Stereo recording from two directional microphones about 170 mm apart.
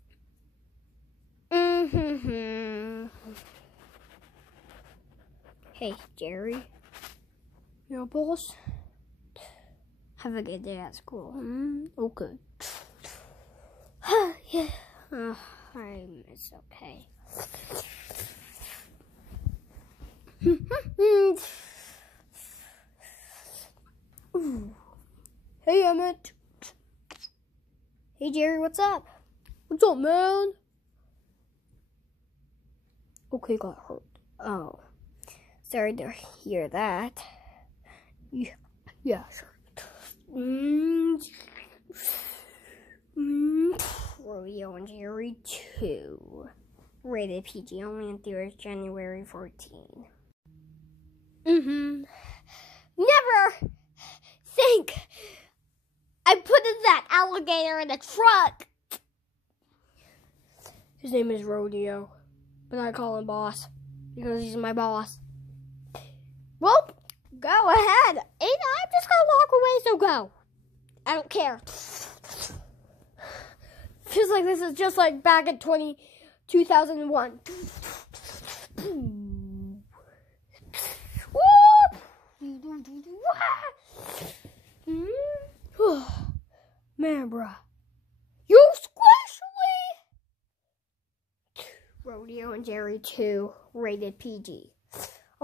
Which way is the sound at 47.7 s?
Centre (ahead or behind).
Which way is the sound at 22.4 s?
Centre (ahead or behind).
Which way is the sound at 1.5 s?
10° left (ahead or behind).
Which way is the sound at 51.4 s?
5° right (ahead or behind).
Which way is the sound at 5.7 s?
5° left (ahead or behind).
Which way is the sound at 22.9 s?
10° left (ahead or behind).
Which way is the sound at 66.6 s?
5° right (ahead or behind).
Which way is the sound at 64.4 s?
5° left (ahead or behind).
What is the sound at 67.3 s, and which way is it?
A woman's voice, 15° left (ahead or behind).